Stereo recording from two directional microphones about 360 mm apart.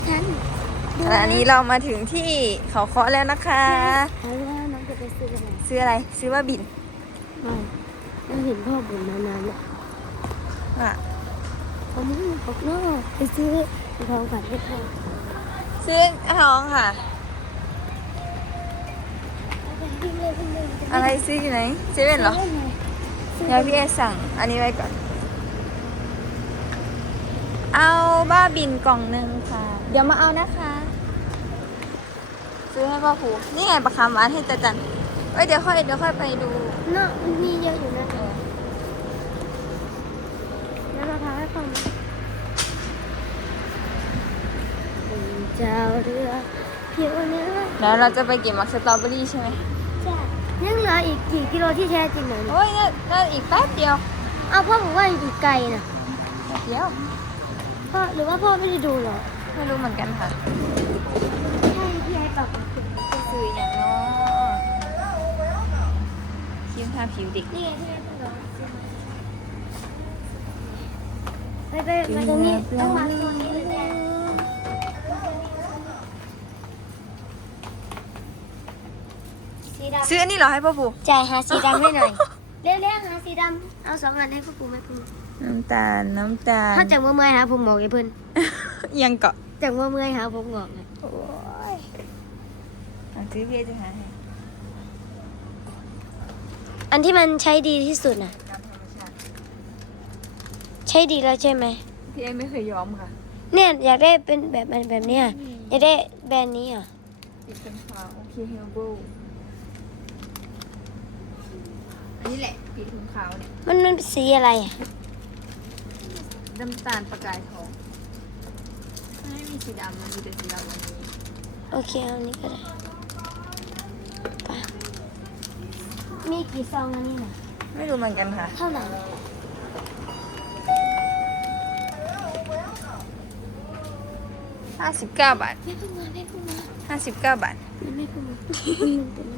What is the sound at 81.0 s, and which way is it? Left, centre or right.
A woman's voice, centre.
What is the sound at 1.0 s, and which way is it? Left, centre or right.
A woman's voice, centre.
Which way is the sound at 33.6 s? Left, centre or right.
Centre.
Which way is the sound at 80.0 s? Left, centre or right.
Centre.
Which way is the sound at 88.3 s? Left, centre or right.
Centre.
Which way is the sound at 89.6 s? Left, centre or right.
Centre.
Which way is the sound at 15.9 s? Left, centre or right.
Centre.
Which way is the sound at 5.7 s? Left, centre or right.
Centre.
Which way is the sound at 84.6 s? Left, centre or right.
Left.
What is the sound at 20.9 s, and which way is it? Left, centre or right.
A woman's voice, centre.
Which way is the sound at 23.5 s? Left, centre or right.
Centre.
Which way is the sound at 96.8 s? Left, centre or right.
Centre.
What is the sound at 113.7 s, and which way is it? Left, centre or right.
A woman's voice, centre.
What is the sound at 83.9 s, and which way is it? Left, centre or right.
A woman's voice, left.